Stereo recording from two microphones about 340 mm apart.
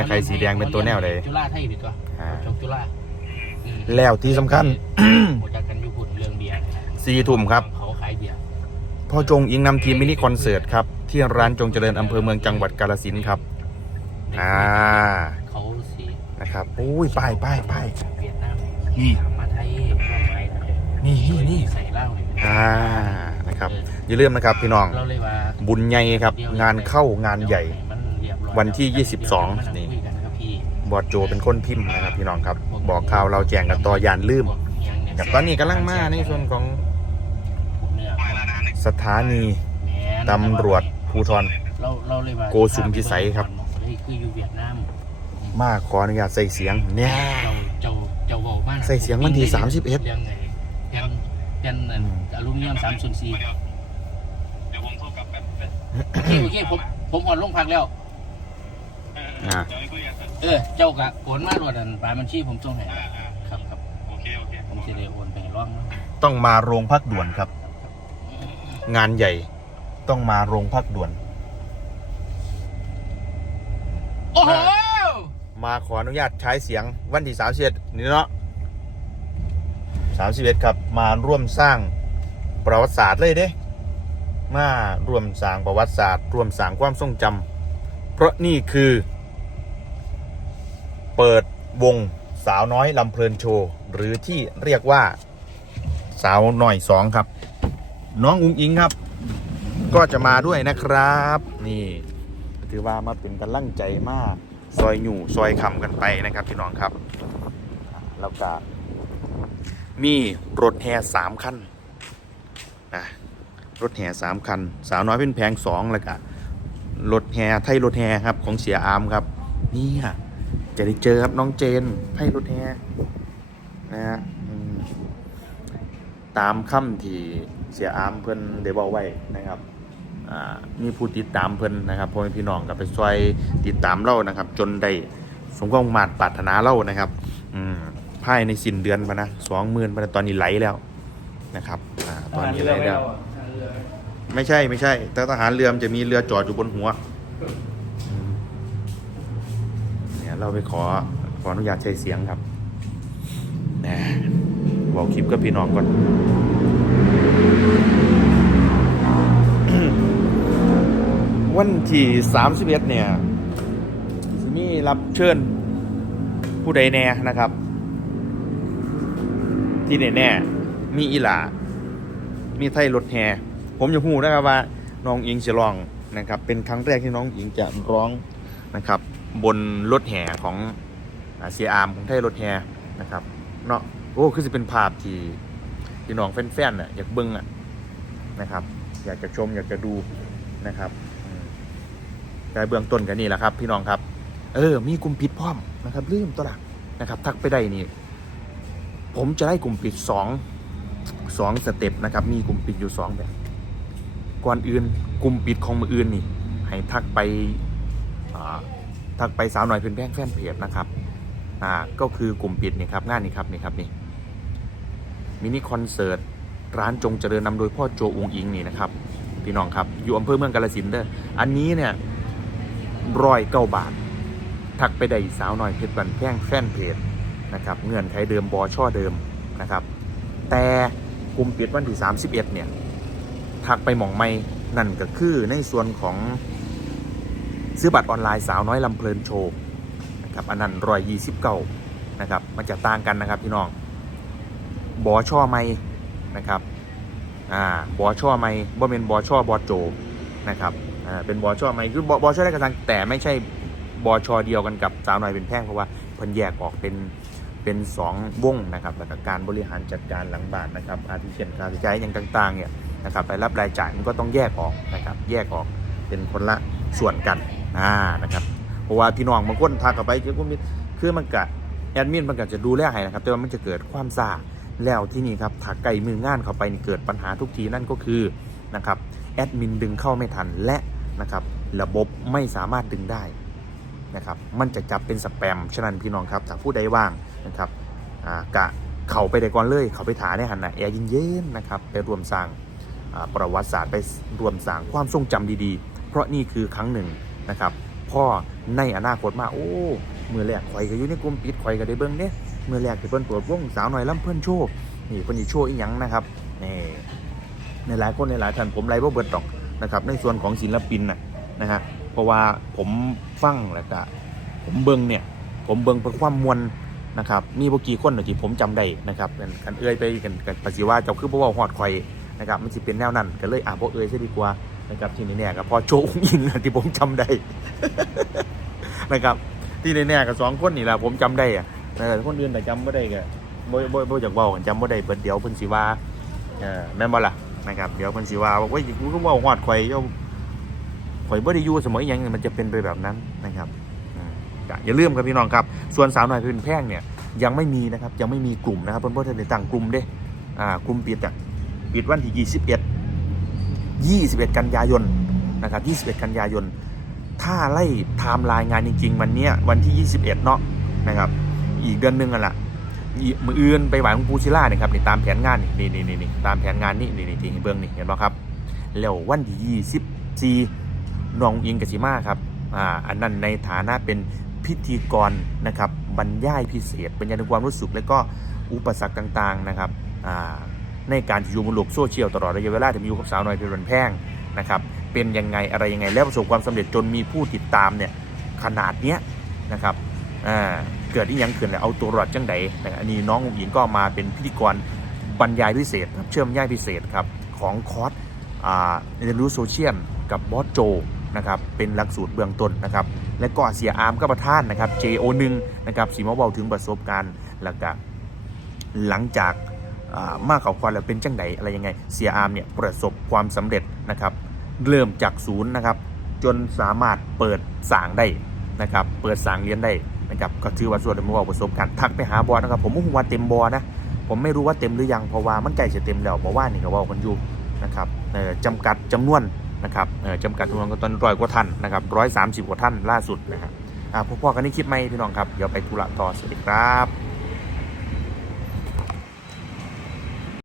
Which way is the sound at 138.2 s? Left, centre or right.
Centre.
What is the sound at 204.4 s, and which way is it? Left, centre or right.
Speech, centre.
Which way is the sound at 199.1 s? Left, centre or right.
Centre.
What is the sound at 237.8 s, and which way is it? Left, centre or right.
Speech, centre.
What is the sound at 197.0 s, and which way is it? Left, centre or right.
Speech, centre.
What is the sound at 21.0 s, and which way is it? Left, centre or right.
Speech, centre.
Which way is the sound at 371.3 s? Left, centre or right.
Centre.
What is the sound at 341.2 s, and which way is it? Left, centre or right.
A man's voice, centre.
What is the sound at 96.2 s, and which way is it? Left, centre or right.
Speech, centre.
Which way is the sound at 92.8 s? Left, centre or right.
Centre.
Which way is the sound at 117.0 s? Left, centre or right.
Centre.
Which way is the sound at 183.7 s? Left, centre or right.
Centre.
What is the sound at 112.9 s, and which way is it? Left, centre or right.
Speech, centre.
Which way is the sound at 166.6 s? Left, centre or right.
Centre.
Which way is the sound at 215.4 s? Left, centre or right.
Centre.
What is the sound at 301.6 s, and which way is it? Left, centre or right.
Speech, centre.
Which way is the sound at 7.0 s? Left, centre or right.
Centre.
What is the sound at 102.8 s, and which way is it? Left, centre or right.
Speech, centre.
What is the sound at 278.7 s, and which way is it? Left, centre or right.
Speech, centre.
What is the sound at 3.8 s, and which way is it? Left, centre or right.
Speech, centre.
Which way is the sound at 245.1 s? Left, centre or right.
Centre.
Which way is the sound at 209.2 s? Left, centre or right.
Centre.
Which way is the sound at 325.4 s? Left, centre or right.
Centre.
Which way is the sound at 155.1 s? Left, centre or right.
Centre.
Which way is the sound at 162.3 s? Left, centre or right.
Centre.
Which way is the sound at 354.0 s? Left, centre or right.
Centre.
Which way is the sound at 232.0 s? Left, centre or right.
Centre.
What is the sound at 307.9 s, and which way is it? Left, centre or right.
Speech, centre.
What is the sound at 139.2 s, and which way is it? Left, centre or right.
Speech, centre.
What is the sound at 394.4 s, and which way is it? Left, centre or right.
Speech, centre.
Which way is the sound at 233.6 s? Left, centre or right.
Centre.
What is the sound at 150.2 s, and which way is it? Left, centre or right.
Speech, centre.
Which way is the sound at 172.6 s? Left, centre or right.
Centre.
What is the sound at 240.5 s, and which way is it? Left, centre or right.
Speech, centre.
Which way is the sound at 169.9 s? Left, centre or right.
Centre.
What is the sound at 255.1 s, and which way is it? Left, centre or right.
Speech, centre.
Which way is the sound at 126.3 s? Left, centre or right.
Centre.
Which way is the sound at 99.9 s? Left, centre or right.
Centre.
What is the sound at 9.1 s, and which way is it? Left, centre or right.
Speech, centre.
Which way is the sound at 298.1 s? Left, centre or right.
Centre.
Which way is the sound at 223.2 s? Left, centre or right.
Centre.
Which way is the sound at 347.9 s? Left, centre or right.
Centre.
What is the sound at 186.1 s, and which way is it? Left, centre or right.
Speech, centre.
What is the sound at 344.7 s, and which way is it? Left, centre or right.
A man's voice, centre.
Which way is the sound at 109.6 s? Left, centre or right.
Centre.